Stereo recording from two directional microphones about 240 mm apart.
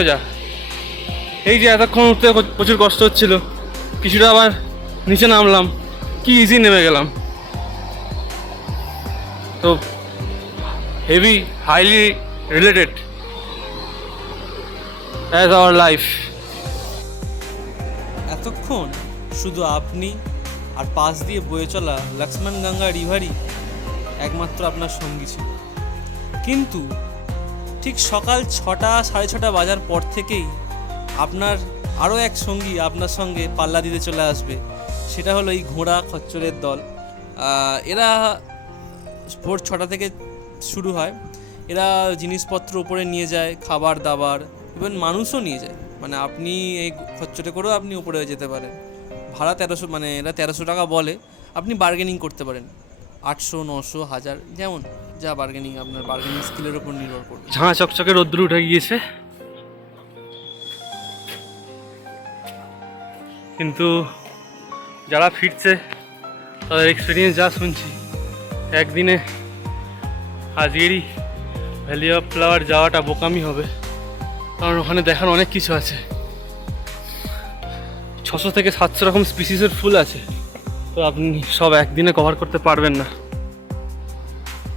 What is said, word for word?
যা এই যে এতক্ষণ উঠতে প্রচুর কষ্ট হচ্ছিল, কিছুটা আবার নিচে নামলাম, কি ইজি নেমে গেলাম। তো heavy highly related as our life. এতক্ষণ শুধু আপনি আর পাশ দিয়ে বয়ে চলা লক্ষ্মণগঙ্গা রিভারই একমাত্র আপনার সঙ্গী ছিল। কিন্তু ঠিক সকাল ছটা সাড়ে ছটা বাজার পর থেকেই আপনার আরও এক সঙ্গী আপনার সঙ্গে পাল্লা দিতে চলে আসবে, সেটা হলো এই ঘোড়া খচ্চরের দল। এরা ভোর ছটা থেকে শুরু হয়, এরা জিনিসপত্র উপরে নিয়ে যায়, খাবার দাবার, ইভেন মানুষও নিয়ে যায়। মানে আপনি এই খচ্চরে করেও আপনি উপরে যেতে পারেন। ভাড়া তেরোশো, মানে এরা তেরোশো টাকা বলে, আপনি বার্গেনিং করতে পারেন আটশো নশো হাজার, যেমন যা বার্গেনিং আপনার বার্গেনিং স্কিলের উপর নির্ভর করবে। ঝাঁ চকচকে রোদ্দুর উঠে গিয়েছে, কিন্তু যারা ফিরছে তাদের এক্সপিরিয়েন্স যা শুনছি, একদিনে আজকেরই ভ্যালি অফ ফ্লাওয়ার যাওয়াটা বোকামি হবে, কারণ ওখানে দেখার অনেক কিছু আছে। ছশো থেকে সাতশো রকম স্পিসিসের ফুল আছে, তো আপনি সব একদিনে কভার করতে পারবেন না।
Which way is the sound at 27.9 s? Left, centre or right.
Left.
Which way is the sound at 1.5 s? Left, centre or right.
Centre.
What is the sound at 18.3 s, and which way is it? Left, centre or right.
Music, left.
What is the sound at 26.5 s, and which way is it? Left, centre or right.
Speech, left.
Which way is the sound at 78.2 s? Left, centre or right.
Right.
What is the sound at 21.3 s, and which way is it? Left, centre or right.
Speech, left.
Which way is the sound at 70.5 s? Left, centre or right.
Centre.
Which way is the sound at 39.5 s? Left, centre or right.
Left.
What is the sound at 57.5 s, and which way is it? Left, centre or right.
Speech, centre.